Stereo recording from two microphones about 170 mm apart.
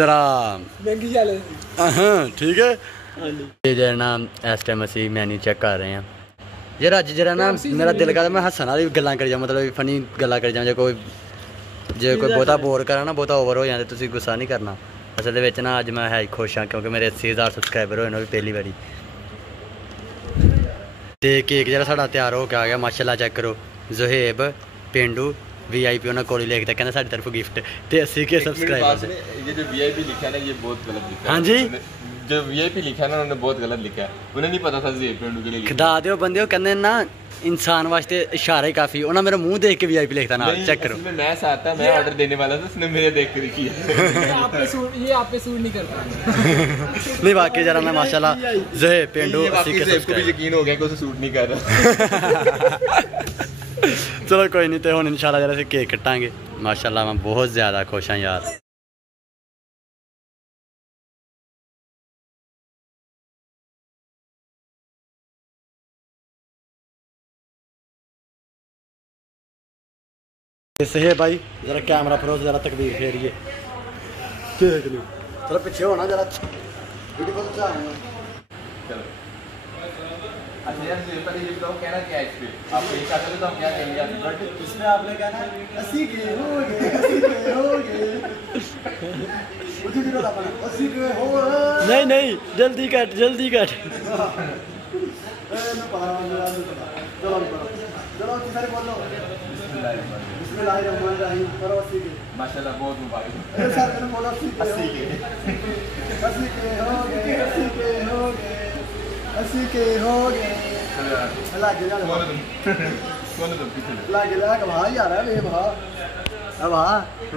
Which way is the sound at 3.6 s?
25° left (ahead or behind).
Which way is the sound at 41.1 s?
30° left (ahead or behind).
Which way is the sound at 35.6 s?
5° left (ahead or behind).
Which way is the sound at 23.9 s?
10° left (ahead or behind).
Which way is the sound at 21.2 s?
10° left (ahead or behind).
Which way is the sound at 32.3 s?
30° left (ahead or behind).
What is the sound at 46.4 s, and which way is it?
Speech, 5° left (ahead or behind).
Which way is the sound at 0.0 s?
Centre (ahead or behind).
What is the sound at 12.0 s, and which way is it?
A man's voice, 20° left (ahead or behind).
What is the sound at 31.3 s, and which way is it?
Speech, 5° left (ahead or behind).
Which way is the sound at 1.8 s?
15° right (ahead or behind).